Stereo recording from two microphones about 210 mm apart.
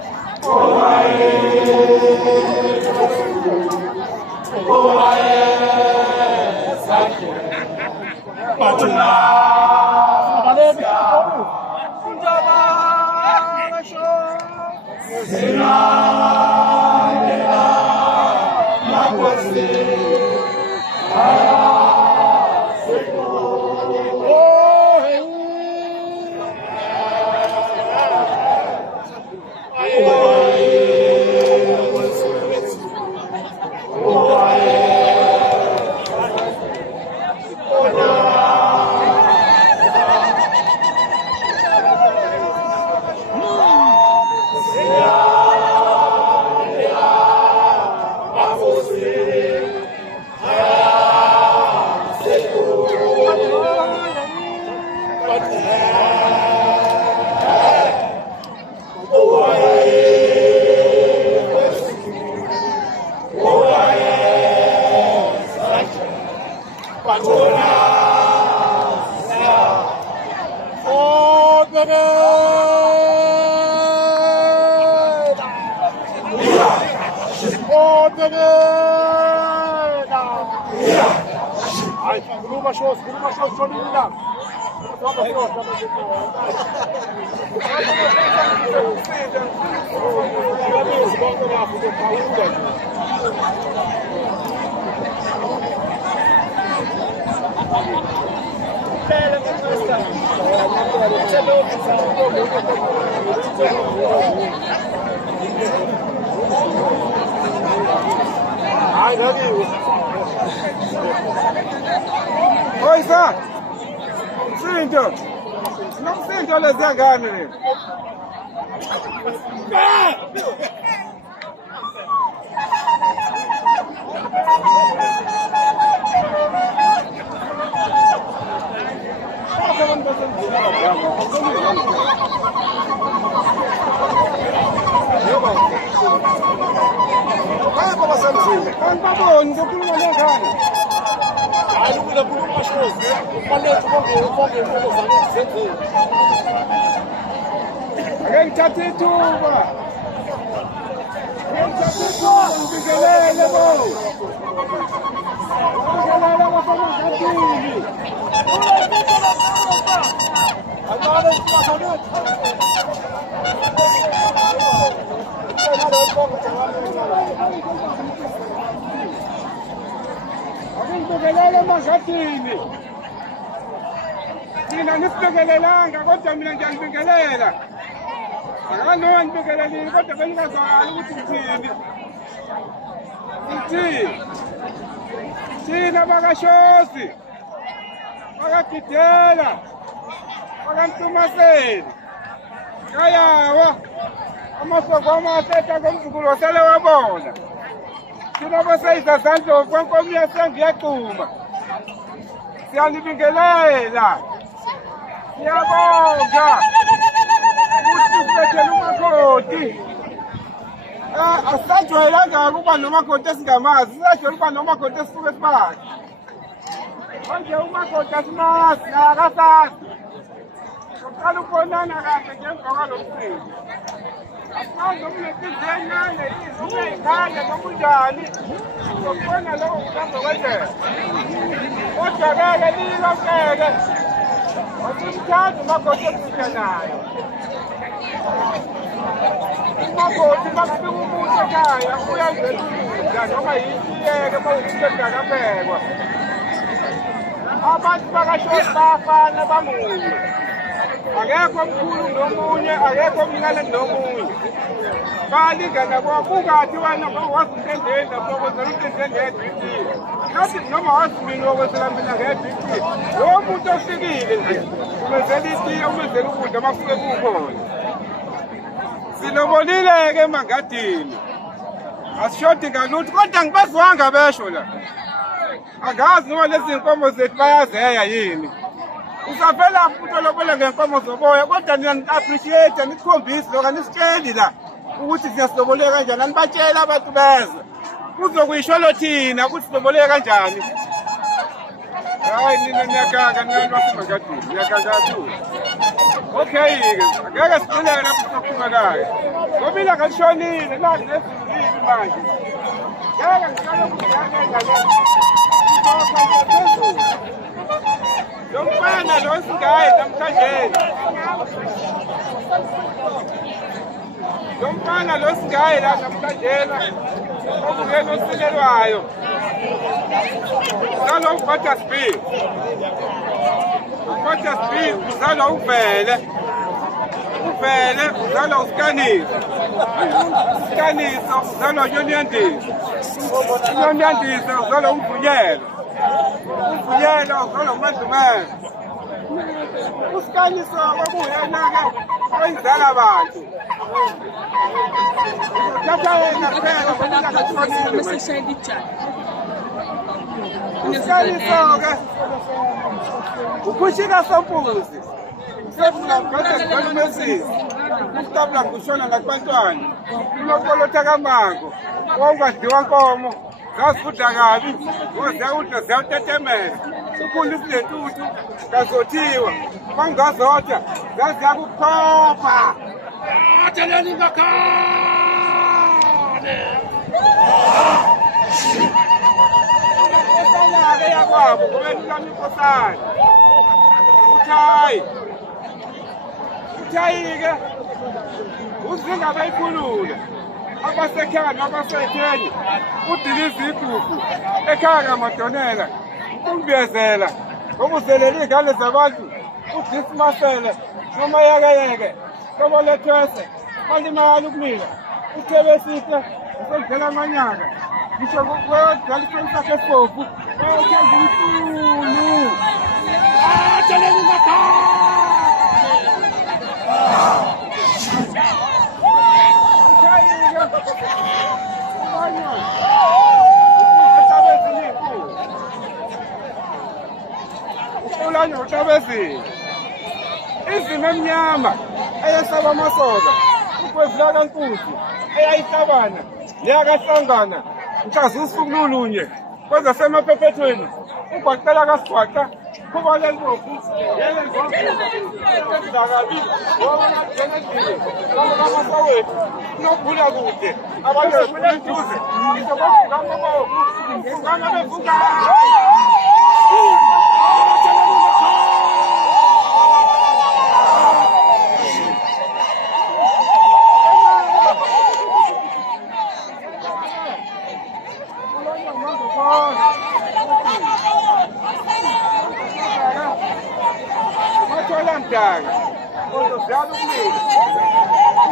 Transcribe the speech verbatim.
Oi, Zé! Senta! Não senta, olha Zé Garner! Vai para você, Luciano! Vai para bom, não pula na cara! Aí não muda por uma coisa, o palete pode o pode o pode sempre. Alguém tá tentando, alguém tá tentando, fica lá, levou. Fica lá, levou para o cantinho. Agora está fazendo. Ngibekelela magadini. Mina nisibekelelanga kodwa mina ngiyanibekelela. Akano nibekelelile kodwa bengingazwakali ukuthi ngithini. Ngithini? Thina bakashosi. Bakagidela. Bakantumaseni. Kayawa. Amasoko amahleta komzukulu wasele wabona. Thina basayisa sandlo kwenkomo yasengiyaqhuma. Siyanibingelela. Siyabonga. Ukuthi sibethele umakoti. Eh asajwayelanga ukuba nomakoti esingamazi. Sijwayele ukuba nomakoti esisuke sibani. Manje umakoti asimazi akasazi. Soqala ukubonana kahle ngemva kwalomsebenzi. Manje umnetizengane izinto ezikhanya nokunjani ukubona lo ukuhamba kwendlela kodwa-ke lilokeke wasimthanda umakoti ekusitha nayo umakoti makufika umuntu ekhaya uyazelula noma yitiyeke mawukuthi engakaphekwa abantu bakashosi bayafana bamunye akekho omkhulu nomunye akekho omncane nomunye Kali kana kwa kuka tiwana kwa wasu tende na kwa wasu tende ya tiki. Nasi noma wasu mino wasu lambina ya tiki. Wo muto sikile. Umezaliti umezelu kuda mafuke kuko. Sinobonile ke mangatini. Asishoti ngaluthi kodwa ngibazwanga besho la. Agazi noma lezi inkomo zethu bayazeya yini. Usafela futhi lobola ngenkomo zoboya kodwa ni appreciate nikhombise lokho nisitsheli la. Ukuthi siyasiloboleka kanjani anibatshela abantu bezwe kuzokuyisholo thina ukuthi siloboleka kanjani hayi nina niyakaka nina wasemangadini niyakaka tu okay ke ngeke siqhubeke lapho sokuqhubekayo ngoba ila kalishonile la nezulile manje ngeke ngiqale ukuyakela lo mfana lo singayi namhlanje Domfana lo singayi la namhlanje okungena osilelwayo Zalo uPatas B uPatas B uzalo uvele uvele uzalo uSkaniso Skaniso uzalo Yonyandisa Yonyandisa uzalo uMvunyelo uMvunyelo uzalo uMandumela uSkaniso okuyena ke oyizala abantu Uskaniso-ke ukushika sompuzi sefuna mgade ngolumesisi ukutabula kushona nakubantwana unokolotha kamango ongadliwa nkomo zasifunda kabi ngoziyawudla ziyawutetemela sikhulu isilentuthu ngazothiwa mangazotha zaziyakukhopha Ateneni ngakane Kusana ya kwabo kubelula mikosana Uthayi Uthayi ke uzinga bayikhulula abasekhaya nabasethenyi udiliza igugu ekhaya kaMadonela umbiyezela ngokuzelela ingane zabantu udismasele noma yekeyeke Kobo lethwese malimali kumila uthebe sithe usengela amanyaka ngisho kwedala isakhe esibovu oyothenga imfulu atsheleni ngakho utabezini izimo emnyama eyesaba amasoka ukwevula kaNkusi eyayihlabana leyakahlangana mhlazi usuku lulunye kwenza semaphephetweni ubhaqela kasigwaqa kuba lenkosi yele ngozakabi ngoba ngenendile ngoba kamasawethu unogula kude abantu beduze ngama bevuka Mathola mdaka, kodwa ziyalo kumina.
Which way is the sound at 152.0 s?
25° right (ahead or behind).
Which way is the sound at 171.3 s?
40° left (ahead or behind).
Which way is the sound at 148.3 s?
45° left (ahead or behind).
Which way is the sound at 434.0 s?
25° right (ahead or behind).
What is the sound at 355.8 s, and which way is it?
Speech, 20° right (ahead or behind).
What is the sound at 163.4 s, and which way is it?
Music, 25° left (ahead or behind).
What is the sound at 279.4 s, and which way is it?
A man's voice, 10° right (ahead or behind).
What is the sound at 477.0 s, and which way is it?
Chatter, 30° left (ahead or behind).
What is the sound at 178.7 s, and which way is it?
Speech, 55° left (ahead or behind).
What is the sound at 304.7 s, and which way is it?
Music, 25° right (ahead or behind).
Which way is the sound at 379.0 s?
40° left (ahead or behind).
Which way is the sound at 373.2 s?
55° right (ahead or behind).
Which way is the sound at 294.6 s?
25° right (ahead or behind).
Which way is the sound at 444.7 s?
50° left (ahead or behind).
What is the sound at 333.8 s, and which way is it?
A man's voice, 5° right (ahead or behind).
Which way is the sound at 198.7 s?
10° right (ahead or behind).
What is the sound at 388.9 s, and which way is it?
Speech, centre (ahead or behind).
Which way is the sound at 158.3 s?
25° left (ahead or behind).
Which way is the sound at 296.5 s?
5° right (ahead or behind).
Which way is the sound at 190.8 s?
55° left (ahead or behind).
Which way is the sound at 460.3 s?
Centre (ahead or behind).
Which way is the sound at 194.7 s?
25° left (ahead or behind).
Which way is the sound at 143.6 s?
25° right (ahead or behind).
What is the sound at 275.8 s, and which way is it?
A man's voice, centre (ahead or behind).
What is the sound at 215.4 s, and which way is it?
Speech, 20° right (ahead or behind).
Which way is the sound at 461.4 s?
45° left (ahead or behind).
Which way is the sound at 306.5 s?
20° right (ahead or behind).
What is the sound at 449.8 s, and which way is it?
Speech, 35° left (ahead or behind).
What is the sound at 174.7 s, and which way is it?
Speech, 50° left (ahead or behind).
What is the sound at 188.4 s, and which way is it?
Speech, 55° left (ahead or behind).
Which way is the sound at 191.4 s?
55° left (ahead or behind).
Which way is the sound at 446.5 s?
50° left (ahead or behind).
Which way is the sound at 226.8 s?
Centre (ahead or behind).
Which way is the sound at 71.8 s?
25° right (ahead or behind).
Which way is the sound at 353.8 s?
15° right (ahead or behind).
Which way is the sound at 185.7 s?
55° left (ahead or behind).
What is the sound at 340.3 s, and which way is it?
Speech, 15° right (ahead or behind).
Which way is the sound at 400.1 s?
25° right (ahead or behind).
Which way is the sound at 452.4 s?
15° left (ahead or behind).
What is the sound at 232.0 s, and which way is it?
Speech, 5° left (ahead or behind).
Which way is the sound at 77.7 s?
20° right (ahead or behind).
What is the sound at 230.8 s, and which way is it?
Speech, 50° left (ahead or behind).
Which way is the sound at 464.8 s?
35° left (ahead or behind).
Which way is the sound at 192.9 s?
55° left (ahead or behind).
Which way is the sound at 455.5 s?
15° left (ahead or behind).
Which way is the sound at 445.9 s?
25° left (ahead or behind).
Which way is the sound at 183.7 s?
55° left (ahead or behind).